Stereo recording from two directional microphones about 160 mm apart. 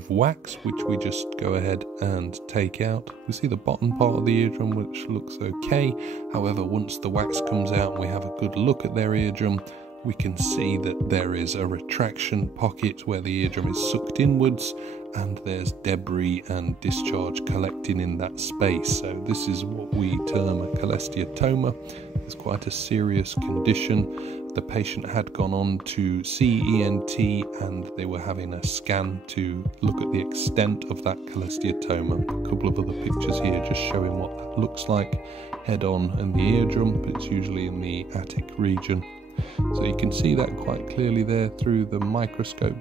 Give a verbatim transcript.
wax, which we just go ahead and take out. We see the bottom part of the eardrum, which looks okay. However, once the wax comes out and we have a good look at their eardrum, we can see that there is a retraction pocket where the eardrum is sucked inwards, and there's debris and discharge collecting in that space. So this is what we term a cholesteatoma. It's quite a serious condition. The patient had gone on to see E N T, and they were having a scan to look at the extent of that cholesteatoma. A couple of other pictures here just showing what that looks like head on in the eardrum, but it's usually in the attic region. So you can see that quite clearly there through the microscope.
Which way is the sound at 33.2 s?
35° right (ahead or behind).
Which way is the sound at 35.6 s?
40° right (ahead or behind).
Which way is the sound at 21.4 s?
40° right (ahead or behind).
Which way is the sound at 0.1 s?
55° right (ahead or behind).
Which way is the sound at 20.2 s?
40° right (ahead or behind).